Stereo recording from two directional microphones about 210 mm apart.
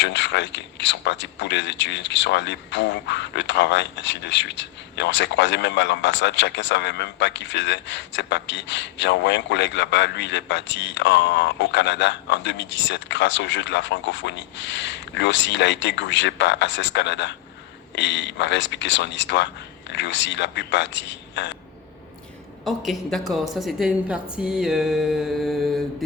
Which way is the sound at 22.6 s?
Centre (ahead or behind).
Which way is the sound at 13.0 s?
60° left (ahead or behind).